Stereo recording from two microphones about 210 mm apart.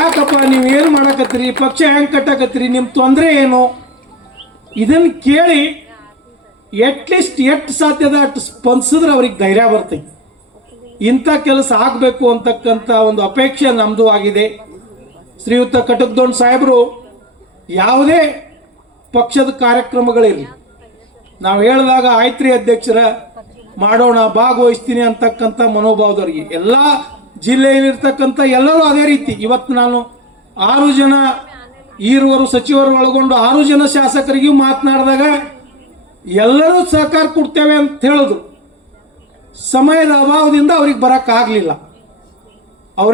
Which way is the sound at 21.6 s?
60° right (ahead or behind).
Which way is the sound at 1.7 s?
60° right (ahead or behind).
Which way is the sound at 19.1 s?
60° right (ahead or behind).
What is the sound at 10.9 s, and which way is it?
Speech, 60° right (ahead or behind).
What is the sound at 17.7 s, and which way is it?
A man's voice, 60° right (ahead or behind).